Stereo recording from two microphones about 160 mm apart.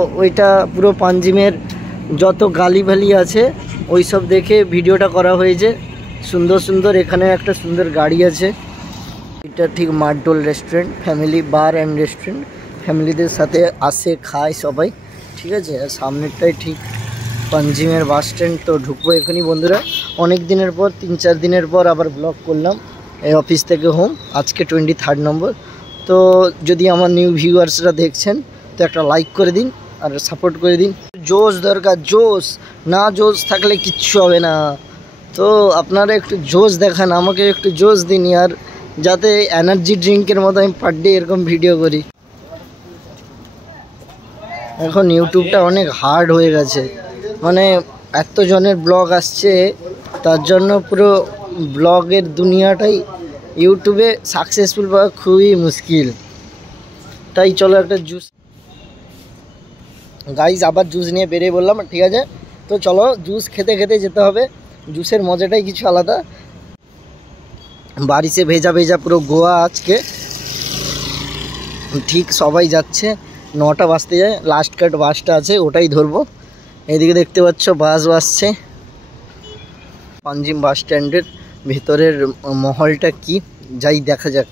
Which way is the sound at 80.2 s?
15° right (ahead or behind).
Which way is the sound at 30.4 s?
5° right (ahead or behind).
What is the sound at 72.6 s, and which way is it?
Speech, 25° right (ahead or behind).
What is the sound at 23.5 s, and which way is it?
Speech, 20° right (ahead or behind).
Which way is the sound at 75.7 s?
30° right (ahead or behind).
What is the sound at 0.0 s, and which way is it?
Speech, 15° right (ahead or behind).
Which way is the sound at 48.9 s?
15° right (ahead or behind).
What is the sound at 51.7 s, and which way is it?
Speech, 15° right (ahead or behind).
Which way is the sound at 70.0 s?
65° right (ahead or behind).